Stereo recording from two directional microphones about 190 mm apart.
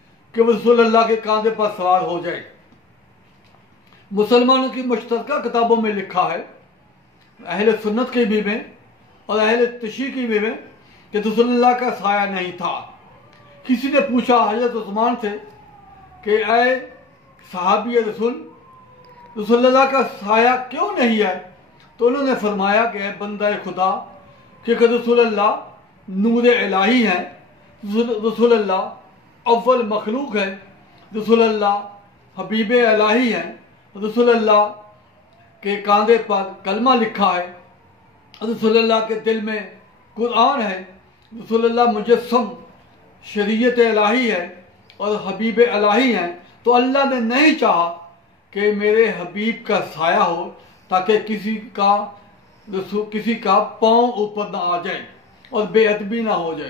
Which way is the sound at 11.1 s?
20° left (ahead or behind).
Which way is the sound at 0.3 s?
20° left (ahead or behind).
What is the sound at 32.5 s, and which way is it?
Speech, 20° left (ahead or behind).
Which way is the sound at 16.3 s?
20° left (ahead or behind).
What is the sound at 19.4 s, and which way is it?
Speech, 20° left (ahead or behind).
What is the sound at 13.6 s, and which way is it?
A man's voice, 20° left (ahead or behind).